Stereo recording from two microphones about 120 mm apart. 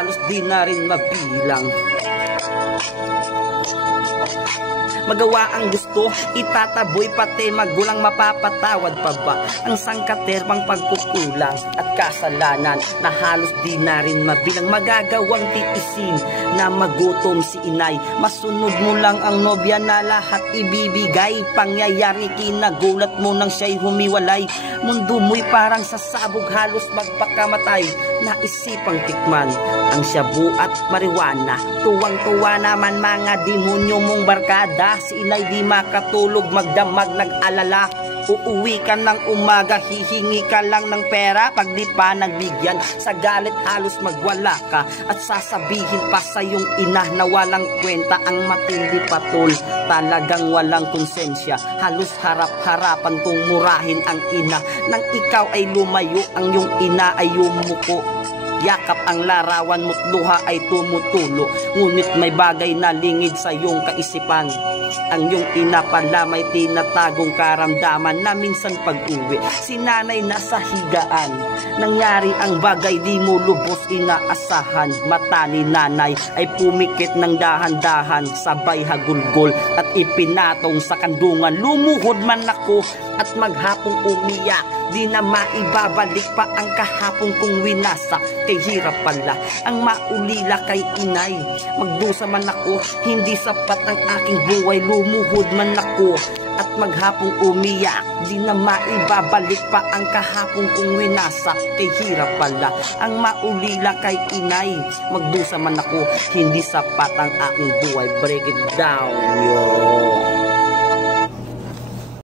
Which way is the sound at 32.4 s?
15° left (ahead or behind).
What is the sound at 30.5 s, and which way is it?
Speech, 15° left (ahead or behind).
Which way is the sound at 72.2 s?
45° right (ahead or behind).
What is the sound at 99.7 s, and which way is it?
Speech, 20° left (ahead or behind).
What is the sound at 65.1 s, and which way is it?
Speech, 20° left (ahead or behind).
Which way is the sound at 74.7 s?
25° left (ahead or behind).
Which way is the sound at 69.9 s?
20° left (ahead or behind).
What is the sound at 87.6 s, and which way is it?
Speech, 20° left (ahead or behind).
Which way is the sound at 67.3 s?
20° left (ahead or behind).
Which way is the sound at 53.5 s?
25° left (ahead or behind).